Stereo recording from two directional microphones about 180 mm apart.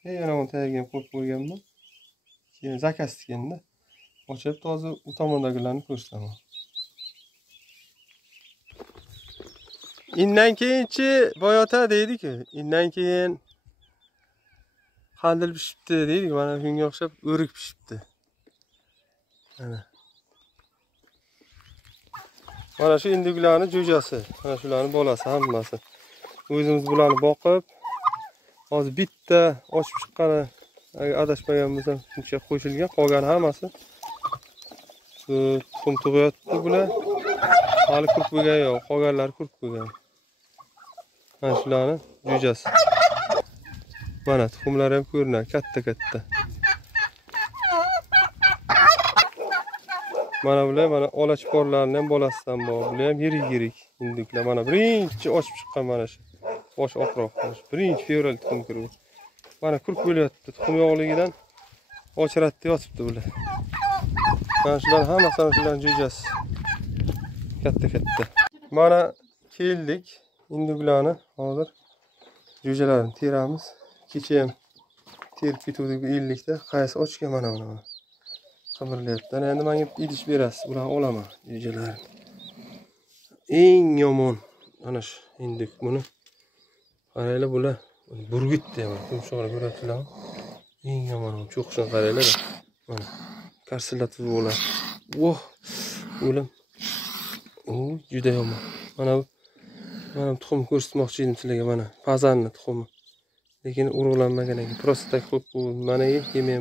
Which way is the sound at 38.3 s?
Centre (ahead or behind).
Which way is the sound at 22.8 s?
5° left (ahead or behind).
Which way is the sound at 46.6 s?
60° left (ahead or behind).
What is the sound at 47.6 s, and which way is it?
Dog, 25° right (ahead or behind).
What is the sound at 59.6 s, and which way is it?
Speech, 5° left (ahead or behind).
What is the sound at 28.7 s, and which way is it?
Speech, 15° right (ahead or behind).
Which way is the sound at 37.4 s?
30° left (ahead or behind).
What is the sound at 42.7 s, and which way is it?
Fowl, 15° left (ahead or behind).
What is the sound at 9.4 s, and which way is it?
Horse, 20° left (ahead or behind).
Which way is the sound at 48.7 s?
10° right (ahead or behind).